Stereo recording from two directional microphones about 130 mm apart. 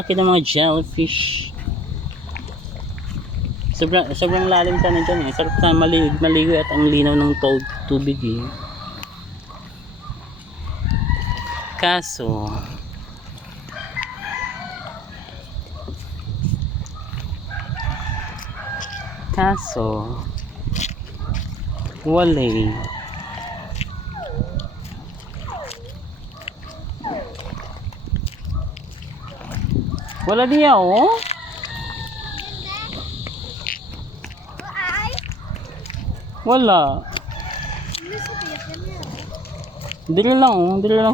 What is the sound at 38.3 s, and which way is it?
Run, 45° left (ahead or behind).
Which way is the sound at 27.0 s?
40° left (ahead or behind).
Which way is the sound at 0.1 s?
50° right (ahead or behind).